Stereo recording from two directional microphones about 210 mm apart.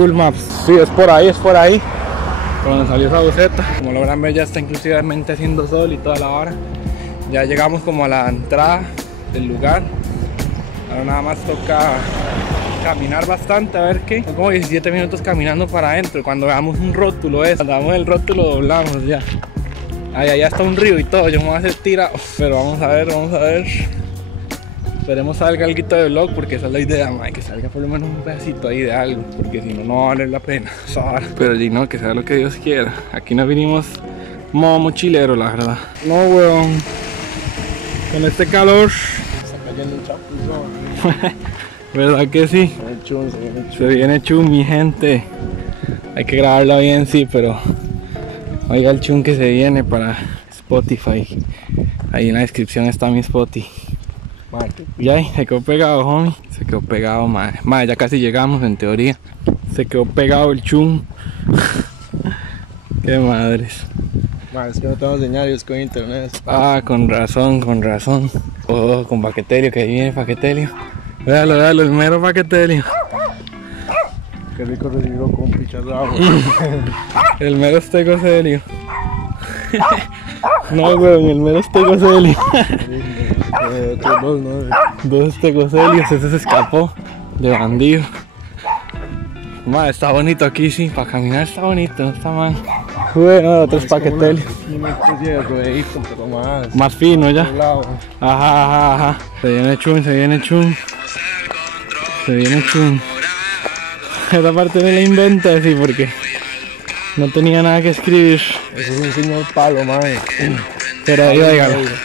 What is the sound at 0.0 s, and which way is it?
Speech, 35° right (ahead or behind).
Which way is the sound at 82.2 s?
35° right (ahead or behind).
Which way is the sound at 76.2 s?
45° right (ahead or behind).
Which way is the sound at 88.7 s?
20° right (ahead or behind).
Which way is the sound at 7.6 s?
50° left (ahead or behind).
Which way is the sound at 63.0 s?
40° right (ahead or behind).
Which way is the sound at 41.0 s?
35° right (ahead or behind).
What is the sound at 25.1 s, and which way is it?
Speech, 50° left (ahead or behind).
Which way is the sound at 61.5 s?
40° right (ahead or behind).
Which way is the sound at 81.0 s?
5° right (ahead or behind).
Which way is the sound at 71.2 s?
50° right (ahead or behind).